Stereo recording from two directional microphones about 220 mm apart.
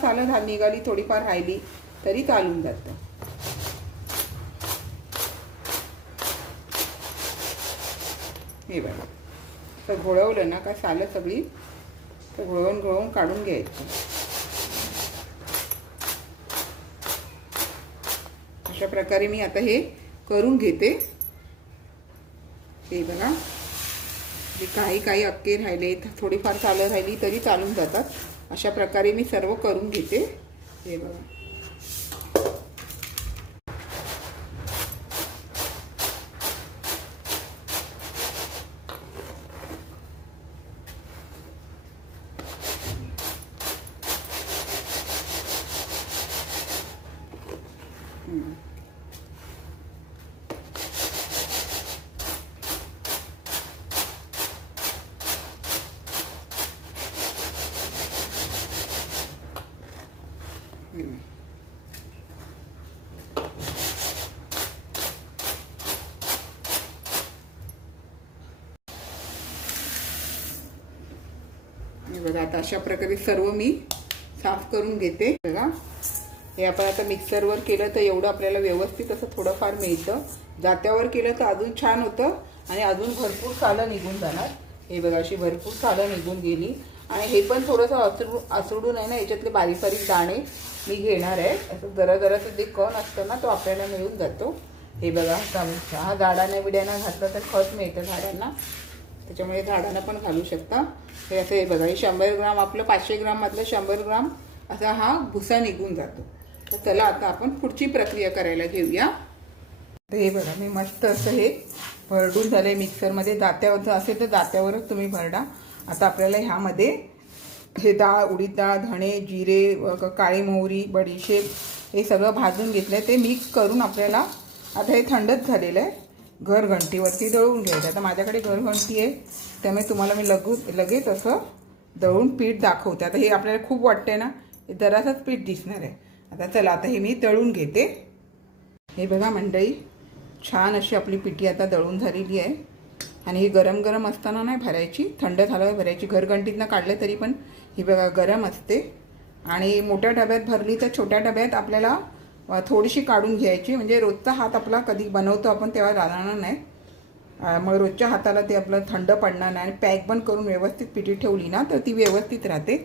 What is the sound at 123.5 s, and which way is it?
Speech, 30° right (ahead or behind).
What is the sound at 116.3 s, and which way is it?
Speech, 25° right (ahead or behind).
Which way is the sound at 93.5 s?
20° right (ahead or behind).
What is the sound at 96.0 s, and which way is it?
Speech, 15° right (ahead or behind).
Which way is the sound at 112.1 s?
30° right (ahead or behind).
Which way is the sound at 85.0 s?
30° right (ahead or behind).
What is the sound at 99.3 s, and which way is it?
A woman's voice, 35° right (ahead or behind).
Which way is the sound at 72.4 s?
45° right (ahead or behind).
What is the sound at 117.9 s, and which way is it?
Speech, 30° right (ahead or behind).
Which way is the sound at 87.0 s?
20° right (ahead or behind).